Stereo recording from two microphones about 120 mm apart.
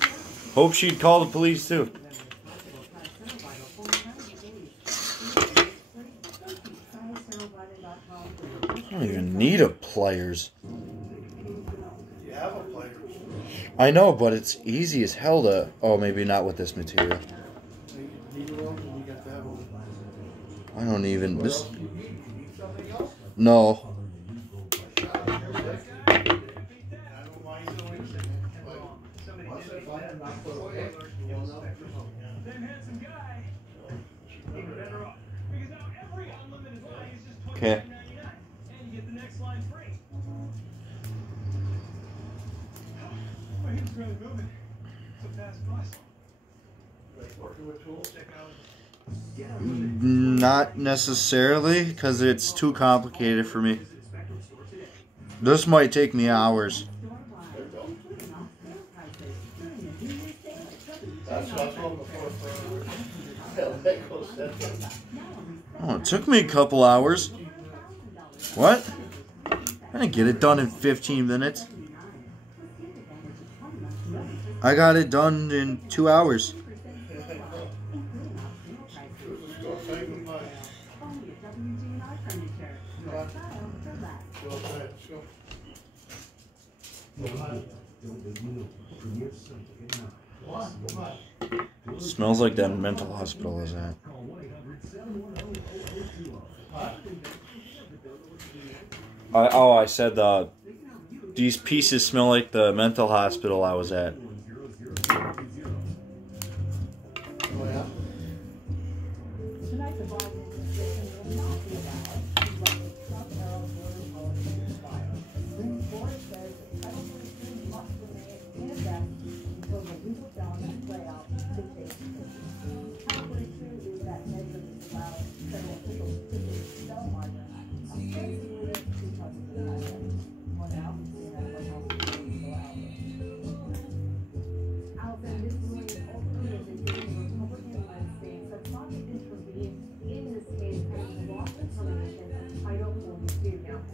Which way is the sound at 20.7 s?
Centre (ahead or behind).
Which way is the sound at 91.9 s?
10° left (ahead or behind).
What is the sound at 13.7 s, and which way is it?
Speech, 80° right.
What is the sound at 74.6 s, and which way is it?
Speech, 10° right (ahead or behind).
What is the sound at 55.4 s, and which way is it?
Speech, centre (ahead or behind).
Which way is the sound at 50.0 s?
5° right (ahead or behind).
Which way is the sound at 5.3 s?
50° right (ahead or behind).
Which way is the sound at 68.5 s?
5° right (ahead or behind).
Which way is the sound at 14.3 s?
25° left (ahead or behind).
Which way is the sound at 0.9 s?
15° left (ahead or behind).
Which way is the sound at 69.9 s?
Centre (ahead or behind).